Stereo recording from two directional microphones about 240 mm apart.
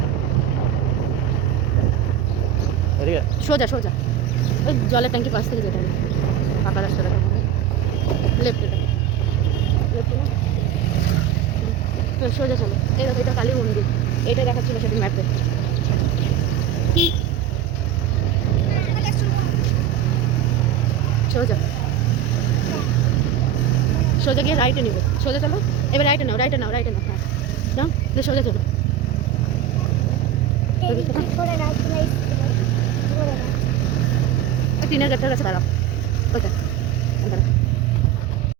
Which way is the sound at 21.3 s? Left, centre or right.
Centre.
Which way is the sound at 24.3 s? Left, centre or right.
Left.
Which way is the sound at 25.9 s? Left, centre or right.
Left.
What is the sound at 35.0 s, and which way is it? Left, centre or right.
Speech, centre.